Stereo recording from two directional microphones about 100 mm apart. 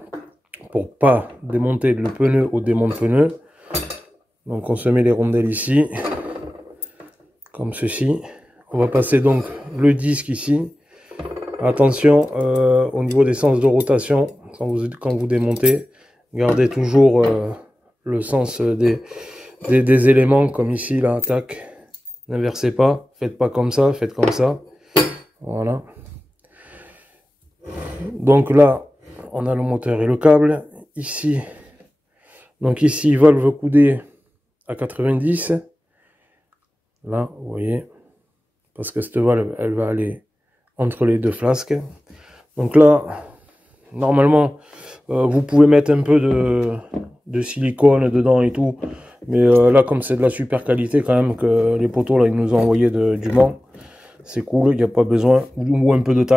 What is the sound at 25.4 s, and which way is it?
Cutlery, 25° right (ahead or behind).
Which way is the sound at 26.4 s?
15° right (ahead or behind).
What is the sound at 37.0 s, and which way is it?
Speech, 15° right (ahead or behind).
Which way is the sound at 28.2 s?
20° right (ahead or behind).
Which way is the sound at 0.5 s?
15° right (ahead or behind).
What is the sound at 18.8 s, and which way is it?
Speech, 10° right (ahead or behind).